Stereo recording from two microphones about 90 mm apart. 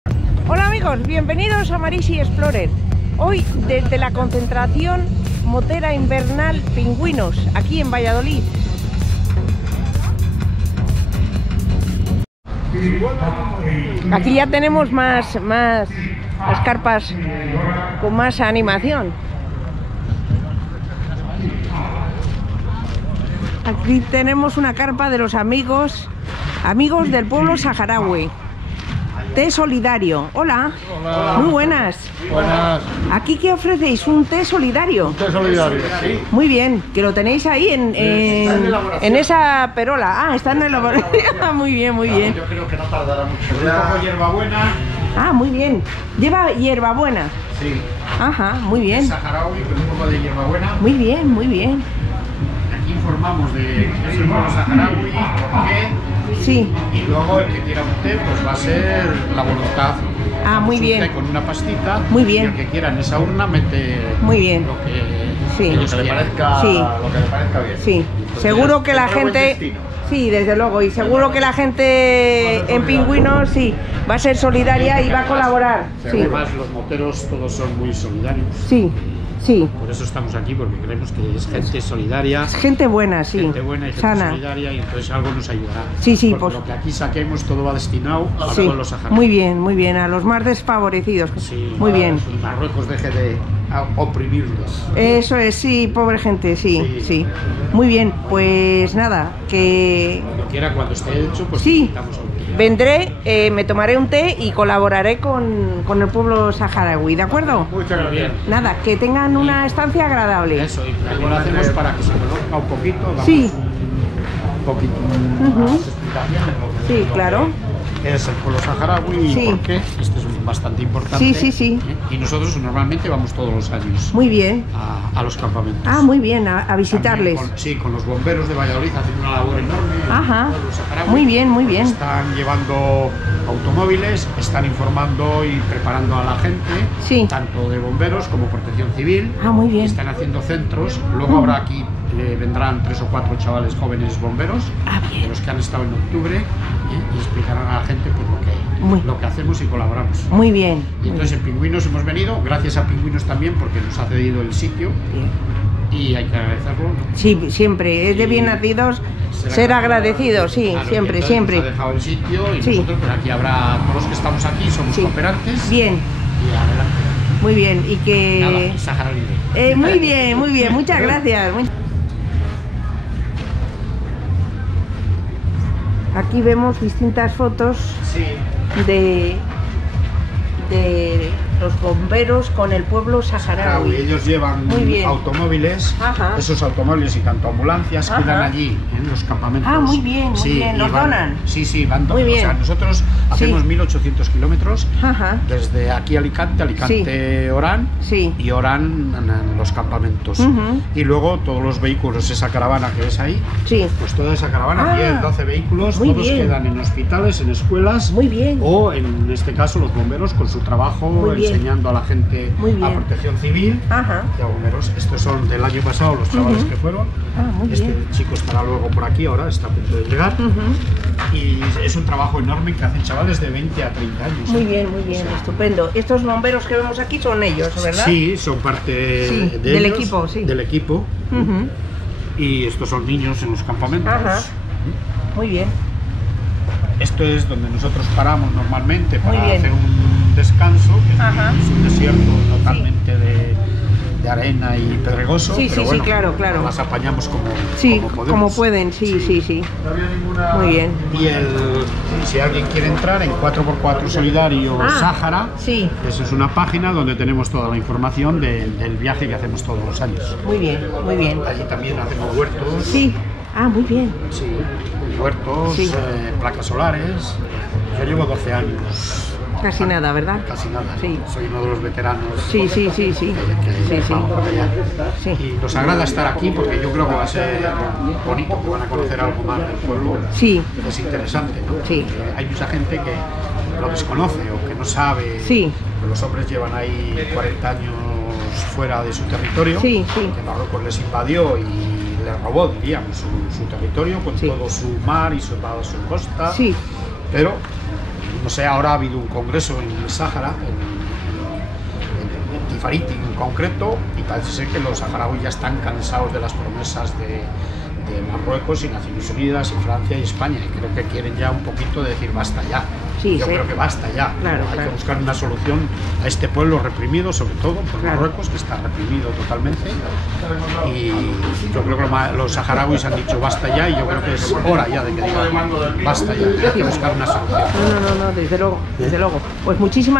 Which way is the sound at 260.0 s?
20° right (ahead or behind).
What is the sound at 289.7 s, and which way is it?
Speech, 25° right (ahead or behind).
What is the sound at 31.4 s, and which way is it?
Speech, 20° right (ahead or behind).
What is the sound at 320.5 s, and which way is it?
Speech, 5° right (ahead or behind).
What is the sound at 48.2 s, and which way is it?
Speech, 30° right (ahead or behind).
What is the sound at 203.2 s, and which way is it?
Speech, 30° right (ahead or behind).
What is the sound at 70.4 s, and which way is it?
Speech, 20° right (ahead or behind).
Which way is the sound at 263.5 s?
25° right (ahead or behind).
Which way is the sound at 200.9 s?
5° right (ahead or behind).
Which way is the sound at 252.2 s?
20° right (ahead or behind).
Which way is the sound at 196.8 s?
25° right (ahead or behind).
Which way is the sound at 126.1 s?
30° right (ahead or behind).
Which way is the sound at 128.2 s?
5° right (ahead or behind).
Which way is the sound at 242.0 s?
25° right (ahead or behind).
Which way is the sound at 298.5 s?
5° right (ahead or behind).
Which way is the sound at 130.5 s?
15° right (ahead or behind).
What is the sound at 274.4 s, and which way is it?
Speech, 5° right (ahead or behind).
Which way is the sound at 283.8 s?
10° right (ahead or behind).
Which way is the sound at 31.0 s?
5° right (ahead or behind).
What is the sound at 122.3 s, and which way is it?
Speech, 5° right (ahead or behind).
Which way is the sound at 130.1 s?
30° right (ahead or behind).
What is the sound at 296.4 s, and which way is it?
Speech, 25° right (ahead or behind).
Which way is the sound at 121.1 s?
25° right (ahead or behind).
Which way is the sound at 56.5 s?
25° right (ahead or behind).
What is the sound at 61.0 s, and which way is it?
Speech, 5° right (ahead or behind).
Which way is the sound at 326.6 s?
20° right (ahead or behind).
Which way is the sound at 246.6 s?
5° right (ahead or behind).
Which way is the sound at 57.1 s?
10° right (ahead or behind).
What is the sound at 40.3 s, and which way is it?
Speech, 30° right (ahead or behind).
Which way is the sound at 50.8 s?
25° right (ahead or behind).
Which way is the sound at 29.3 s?
20° right (ahead or behind).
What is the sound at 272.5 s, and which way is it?
A man's voice, 25° right (ahead or behind).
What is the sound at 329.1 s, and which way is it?
Speech, 25° right (ahead or behind).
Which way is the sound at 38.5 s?
10° right (ahead or behind).